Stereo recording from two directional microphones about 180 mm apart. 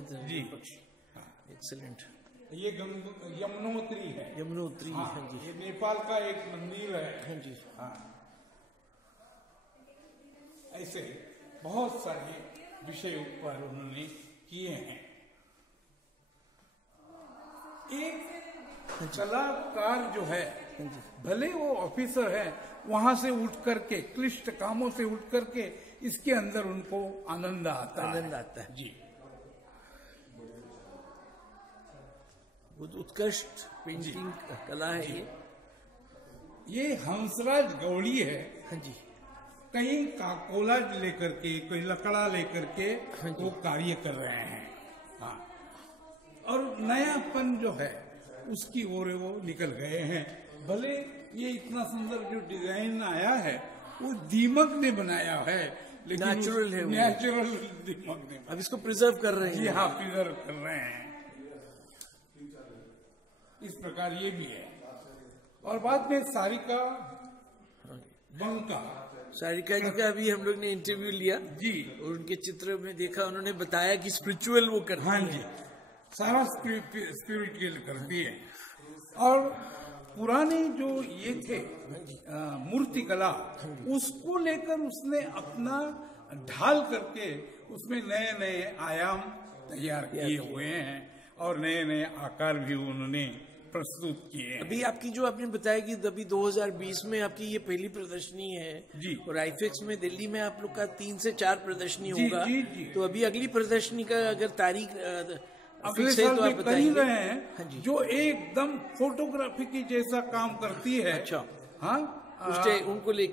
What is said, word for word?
जी excellent. ये यमुनोत्री है। यमुनोत्री हाँ, है जी। ये नेपाल का एक मंदिर है। हाँ जी हाँ। ऐसे बहुत सारे विषयों पर उन्होंने किए हैं। एक कलाकार जो है भले वो ऑफिसर है, वहां से उठ करके क्लिष्ट कामों से उठ करके इसके अंदर उनको आनंद आता है। आनंद आता है जी। उत्कृष्ट पेंटिंग कला है ये। ये हंसराज गौड़ी है। हाँ जी। कई काकोला लेकर के, कोई लकड़ा लेकर के हाँ वो कार्य कर रहे हैं। हाँ। और नयापन जो है उसकी ओर वो निकल गए हैं। भले ये इतना सुंदर जो डिजाइन आया है वो दीमक ने बनाया है, लेकिन नेचुरल है। नेचुरल दीमक ने। अब इसको प्रिजर्व कर रहे हैं। हाँ प्रिजर्व कर रहे हैं। इस प्रकार ये भी है। और बाद में सारिका बंका, सारिका जी का भी हम लोग ने इंटरव्यू लिया जी, और उनके चित्र में देखा, उन्होंने बताया कि स्पिरिचुअल वो करती है। हाँ जी, सारा स्पिरिचुअल करती है। और पुराने जो ये थे मूर्ति कला, उसको लेकर उसने अपना ढाल करके उसमें नए नए आयाम तैयार किए हुए हैं और नए नए आकार भी उन्होंने प्रस्तुत किए। अभी आपकी जो आपने बताया कि अभी दो हज़ार बीस में आपकी ये पहली प्रदर्शनी है जी, और आईफेक्स में दिल्ली में आप लोग का तीन से चार प्रदर्शनी होगा जी, जी। तो अभी अगली प्रदर्शनी का अगर तारीख अगले साल तो आप कर ही रहे हैं। हाँ जी। जो एकदम फोटोग्राफी की जैसा काम करती है। अच्छा हाँ, उनको लेके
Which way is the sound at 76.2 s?
65° right (ahead or behind).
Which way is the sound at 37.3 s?
45° right (ahead or behind).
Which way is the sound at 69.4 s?
15° right (ahead or behind).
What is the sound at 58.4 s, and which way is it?
A man's voice, 20° right (ahead or behind).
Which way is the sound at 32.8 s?
20° right (ahead or behind).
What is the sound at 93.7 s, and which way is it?
A man's voice, 10° left (ahead or behind).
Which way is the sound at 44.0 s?
25° right (ahead or behind).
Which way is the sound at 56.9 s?
45° right (ahead or behind).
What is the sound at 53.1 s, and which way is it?
A man's voice, 50° right (ahead or behind).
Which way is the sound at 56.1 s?
15° right (ahead or behind).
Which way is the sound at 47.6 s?
70° right (ahead or behind).